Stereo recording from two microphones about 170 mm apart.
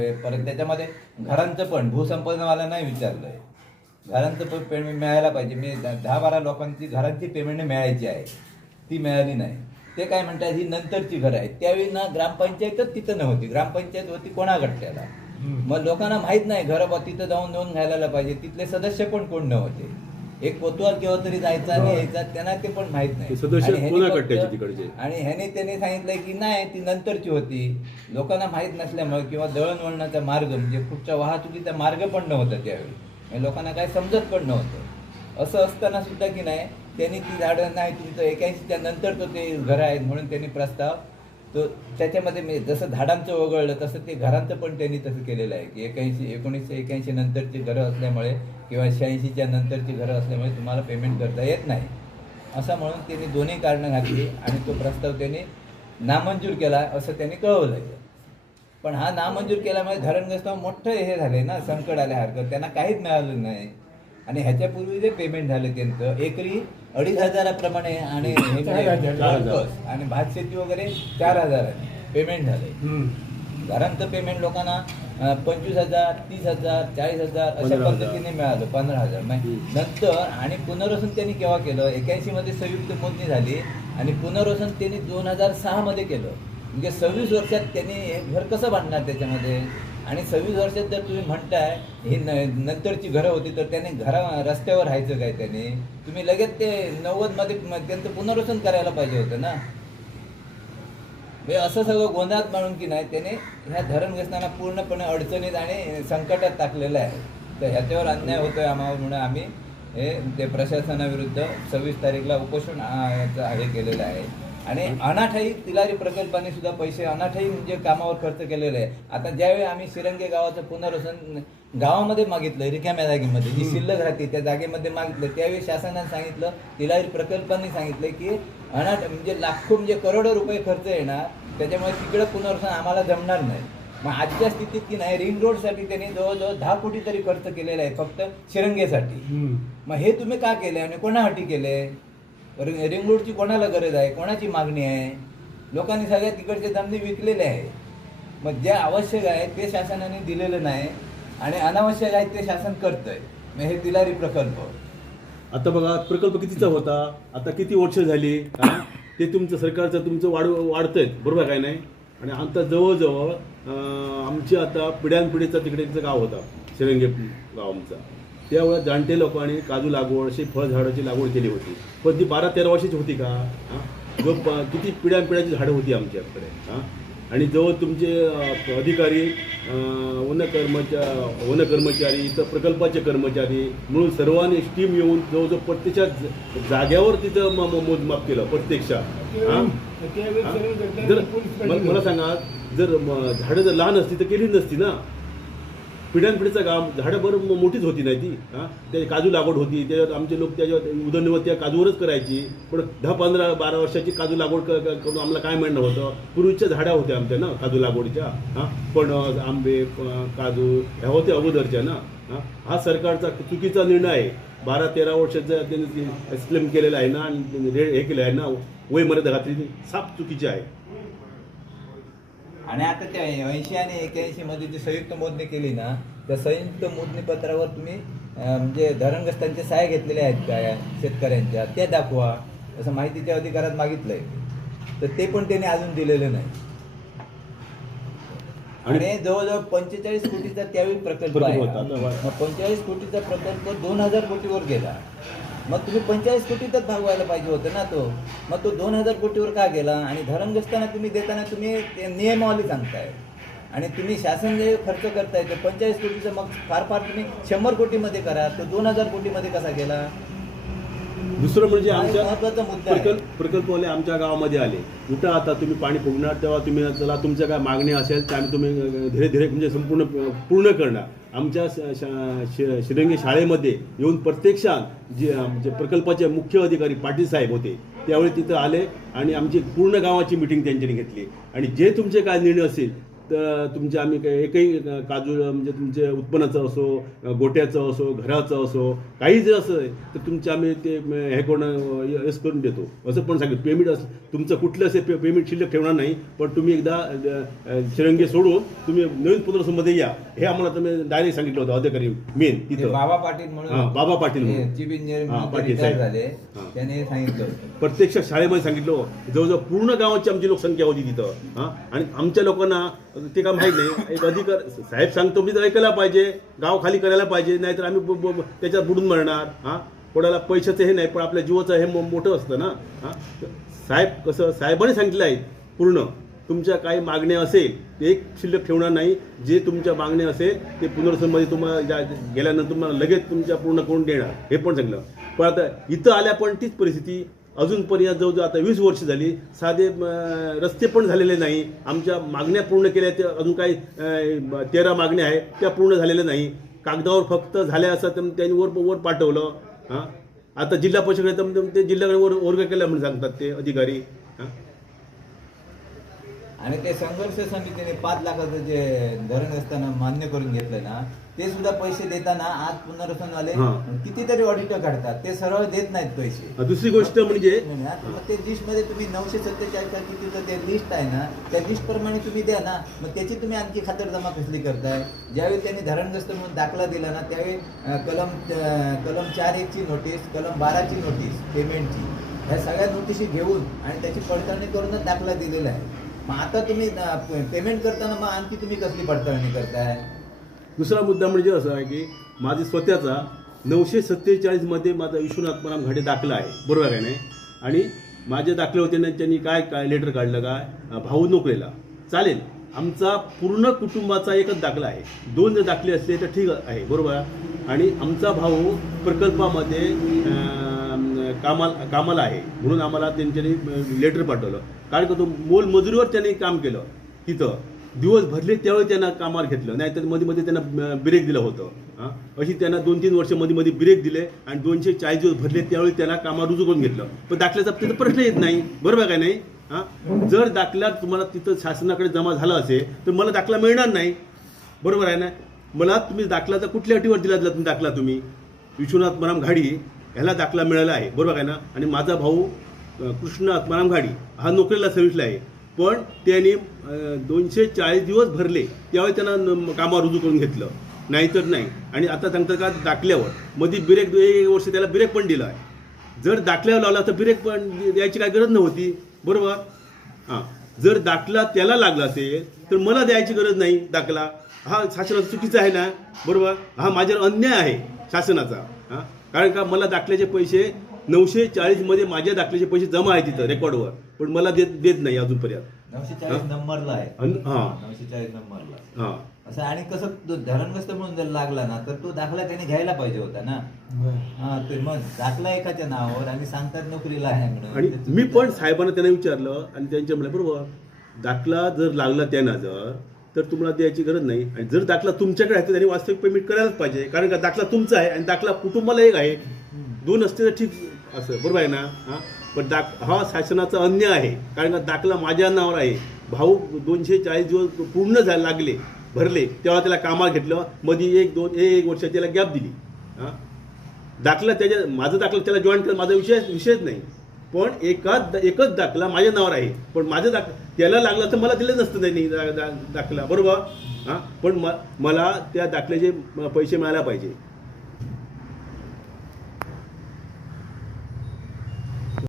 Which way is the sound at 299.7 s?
Centre (ahead or behind).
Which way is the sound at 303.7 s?
Centre (ahead or behind).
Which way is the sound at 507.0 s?
5° right (ahead or behind).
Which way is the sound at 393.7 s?
Centre (ahead or behind).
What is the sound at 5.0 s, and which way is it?
A man's voice, 30° left (ahead or behind).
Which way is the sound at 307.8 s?
5° right (ahead or behind).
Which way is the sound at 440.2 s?
Centre (ahead or behind).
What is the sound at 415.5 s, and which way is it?
A man's voice, 5° left (ahead or behind).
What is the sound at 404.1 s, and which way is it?
A man's voice, centre (ahead or behind).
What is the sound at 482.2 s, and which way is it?
Speech, 30° left (ahead or behind).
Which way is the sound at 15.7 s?
5° left (ahead or behind).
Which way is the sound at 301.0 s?
5° right (ahead or behind).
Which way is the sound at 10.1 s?
30° left (ahead or behind).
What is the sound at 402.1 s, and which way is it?
A man's voice, centre (ahead or behind).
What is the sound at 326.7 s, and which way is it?
A man's voice, centre (ahead or behind).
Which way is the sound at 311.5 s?
Centre (ahead or behind).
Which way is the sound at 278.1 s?
Centre (ahead or behind).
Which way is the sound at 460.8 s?
Centre (ahead or behind).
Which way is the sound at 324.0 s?
Centre (ahead or behind).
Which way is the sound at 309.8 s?
Centre (ahead or behind).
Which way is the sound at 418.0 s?
5° left (ahead or behind).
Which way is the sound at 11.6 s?
5° left (ahead or behind).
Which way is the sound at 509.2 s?
5° right (ahead or behind).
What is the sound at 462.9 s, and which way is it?
A man's voice, centre (ahead or behind).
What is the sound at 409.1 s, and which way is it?
A man's voice, 5° left (ahead or behind).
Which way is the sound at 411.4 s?
Centre (ahead or behind).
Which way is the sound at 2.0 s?
25° left (ahead or behind).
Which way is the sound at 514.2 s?
5° right (ahead or behind).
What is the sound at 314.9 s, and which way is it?
A man's voice, centre (ahead or behind).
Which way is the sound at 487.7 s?
5° right (ahead or behind).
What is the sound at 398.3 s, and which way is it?
A man's voice, centre (ahead or behind).